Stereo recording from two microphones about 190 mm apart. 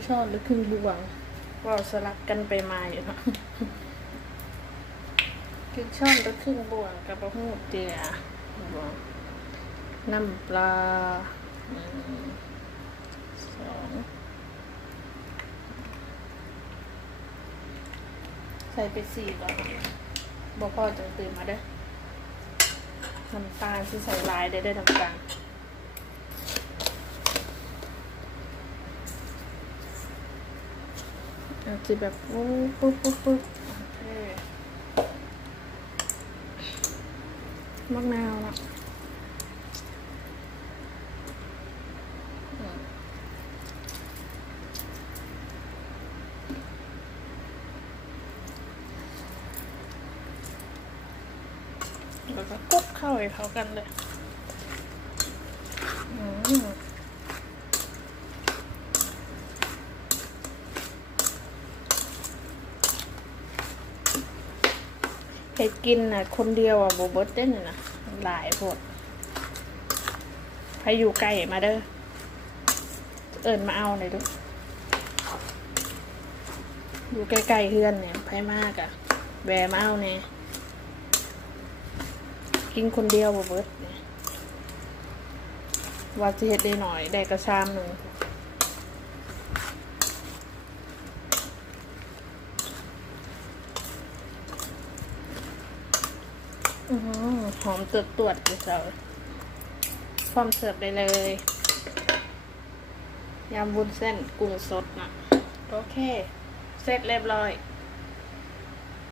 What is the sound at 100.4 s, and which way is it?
Cutlery, 5° left (ahead or behind).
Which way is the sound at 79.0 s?
15° left (ahead or behind).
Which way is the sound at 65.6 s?
10° left (ahead or behind).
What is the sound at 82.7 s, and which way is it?
Speech, 10° left (ahead or behind).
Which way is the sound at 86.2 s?
15° left (ahead or behind).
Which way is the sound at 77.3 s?
5° left (ahead or behind).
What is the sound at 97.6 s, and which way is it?
Speech, 10° left (ahead or behind).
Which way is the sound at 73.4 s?
10° left (ahead or behind).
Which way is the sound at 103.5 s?
5° left (ahead or behind).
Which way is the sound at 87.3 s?
15° left (ahead or behind).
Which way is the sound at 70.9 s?
10° left (ahead or behind).